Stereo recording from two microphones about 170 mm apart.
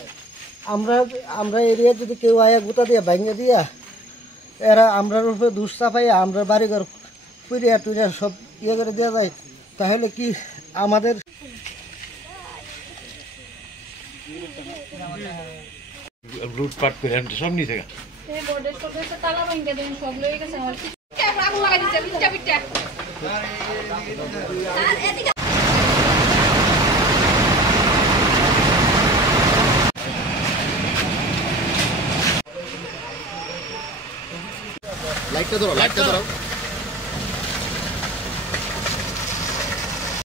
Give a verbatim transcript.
আমরা আমরা এরিয়া যদি কেউ আয়া গুতা দিয়া ভাঙিয়ে দিয়া এরা আমরার উপরে দুষ চাপাইয়া আমরা বাড়িঘর পুরিয়া টুরিয়া সব ইয়ে করে দেওয়া যায়, তাহলে কি আমাদের লুটপাট করে সব নিচে লাইটটা ধরো লাইটটা ধরো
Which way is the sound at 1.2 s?
30° left (ahead or behind).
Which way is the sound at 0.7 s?
5° left (ahead or behind).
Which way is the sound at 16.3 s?
40° left (ahead or behind).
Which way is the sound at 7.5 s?
45° left (ahead or behind).